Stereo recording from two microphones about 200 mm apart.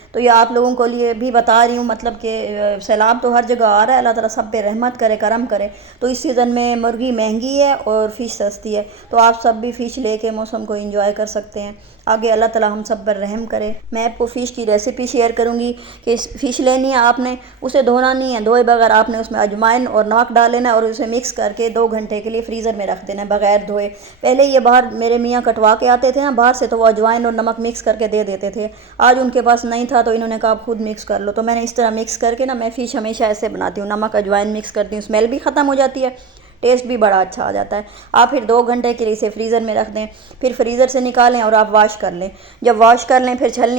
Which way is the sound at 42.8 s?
10° right (ahead or behind).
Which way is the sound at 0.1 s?
30° right (ahead or behind).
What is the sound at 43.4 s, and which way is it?
A woman's voice, 20° right (ahead or behind).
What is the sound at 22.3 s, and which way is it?
A woman's voice, 30° right (ahead or behind).